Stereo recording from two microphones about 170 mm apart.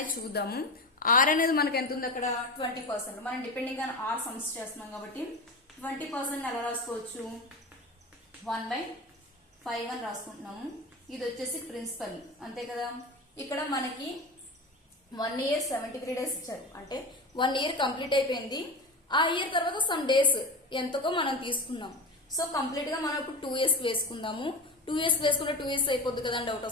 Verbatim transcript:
చూద్దాము. ఆర్ అనేది మనకి ఎంత ఉంది అక్కడ ట్వంటీ పర్సెంట్. మనం డిపెండింగ్ ఆన్ ఆర్ సమ్స్ చేస్తున్నాం కాబట్టి ట్వంటీ పర్సెంట్ ఎలా రాసుకోవచ్చు, వన్ బై ఫైవ్ అని రాసుకుంటున్నాము. ఇది వచ్చేసి ప్రిన్సిపల్ అంతే కదా. ఇక్కడ మనకి one year seventy three days ఇచ్చారు, అంటే వన్ ఇయర్ కంప్లీట్ అయిపోయింది. ఆ ఇయర్ తర్వాత సమ్ డేస్ ఎంతకో మనం తీసుకున్నాం. సో కంప్లీట్ గా మనం ఇప్పుడు టూ ఇయర్స్ వేసుకుందాము. టూ ఇయర్స్ వేసుకుంటే టూ ఇయర్స్ అయిపోద్ది కదా డౌట్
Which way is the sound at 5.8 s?
10° left (ahead or behind).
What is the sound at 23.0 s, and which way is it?
A woman's voice, 30° left (ahead or behind).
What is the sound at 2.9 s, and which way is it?
A woman's voice, 10° left (ahead or behind).